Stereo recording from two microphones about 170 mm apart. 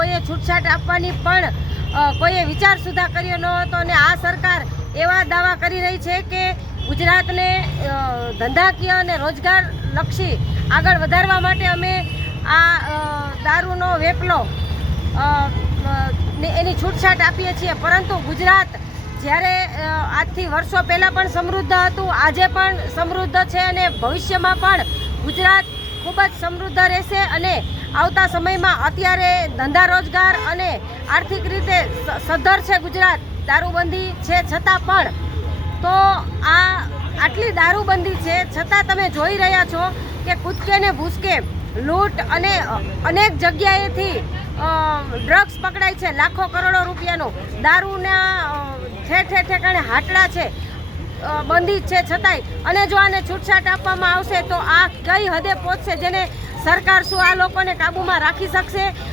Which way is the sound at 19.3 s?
Centre (ahead or behind).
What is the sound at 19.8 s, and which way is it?
Speech, 5° right (ahead or behind).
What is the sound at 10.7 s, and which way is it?
Speech, 5° right (ahead or behind).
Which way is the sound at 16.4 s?
25° right (ahead or behind).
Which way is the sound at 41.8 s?
Centre (ahead or behind).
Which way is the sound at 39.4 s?
Centre (ahead or behind).